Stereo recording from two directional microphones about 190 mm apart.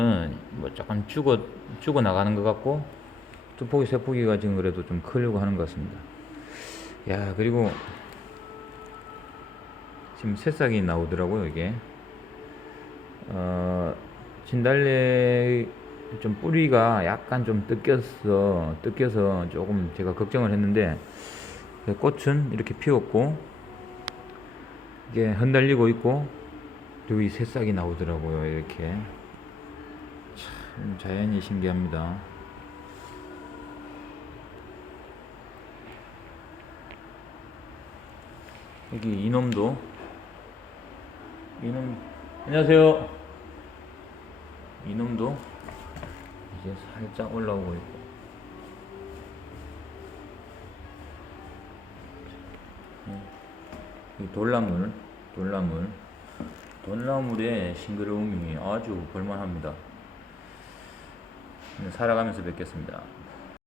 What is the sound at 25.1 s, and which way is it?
Speech, 5° right (ahead or behind).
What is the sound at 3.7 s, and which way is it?
Speech, 5° right (ahead or behind).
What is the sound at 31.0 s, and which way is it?
Speech, 25° left (ahead or behind).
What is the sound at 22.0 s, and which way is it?
Speech, centre (ahead or behind).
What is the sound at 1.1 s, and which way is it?
Speech, centre (ahead or behind).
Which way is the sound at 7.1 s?
10° left (ahead or behind).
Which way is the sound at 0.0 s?
5° left (ahead or behind).